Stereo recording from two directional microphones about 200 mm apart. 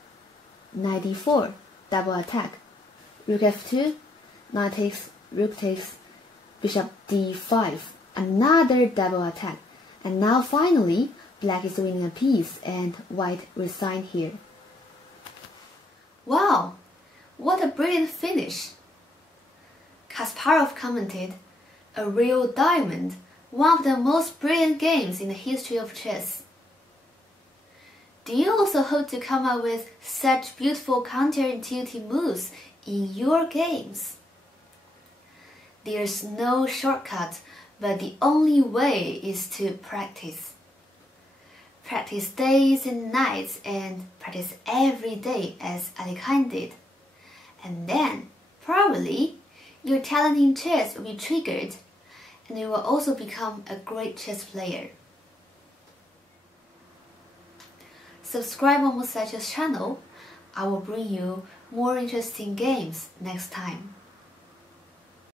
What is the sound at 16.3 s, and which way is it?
A woman's voice, centre (ahead or behind).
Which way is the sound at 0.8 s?
20° left (ahead or behind).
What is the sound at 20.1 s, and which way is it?
A woman's voice, centre (ahead or behind).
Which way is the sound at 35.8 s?
Centre (ahead or behind).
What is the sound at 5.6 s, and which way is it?
Speech, 20° left (ahead or behind).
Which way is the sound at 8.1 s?
20° left (ahead or behind).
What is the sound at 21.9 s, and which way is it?
Speech, centre (ahead or behind).